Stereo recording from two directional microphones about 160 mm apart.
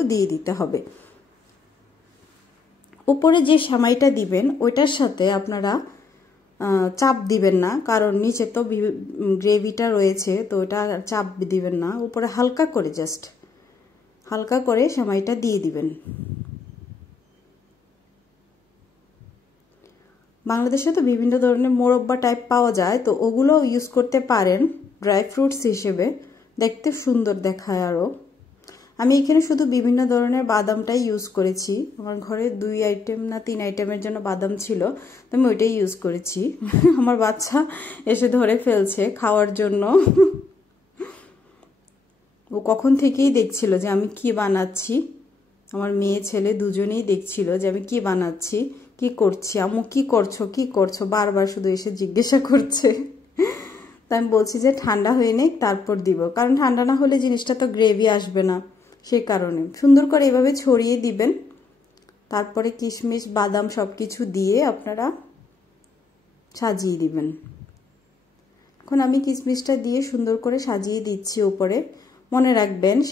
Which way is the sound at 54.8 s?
20° left (ahead or behind).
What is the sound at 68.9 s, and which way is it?
A woman's voice, 20° left (ahead or behind).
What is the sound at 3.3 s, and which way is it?
A woman's voice, 30° left (ahead or behind).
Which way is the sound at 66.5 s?
20° left (ahead or behind).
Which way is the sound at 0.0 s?
20° left (ahead or behind).